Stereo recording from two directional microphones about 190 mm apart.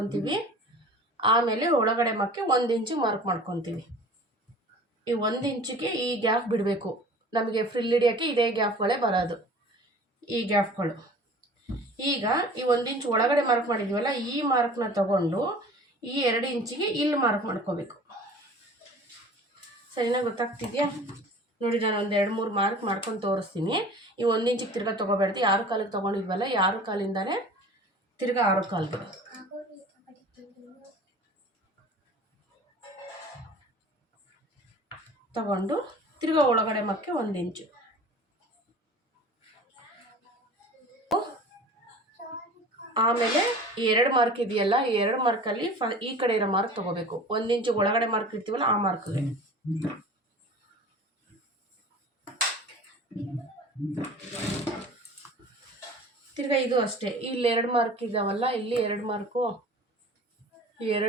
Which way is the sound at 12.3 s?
20° right (ahead or behind).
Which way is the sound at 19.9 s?
25° right (ahead or behind).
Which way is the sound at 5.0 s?
20° right (ahead or behind).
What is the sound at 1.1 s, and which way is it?
A woman's voice, 25° right (ahead or behind).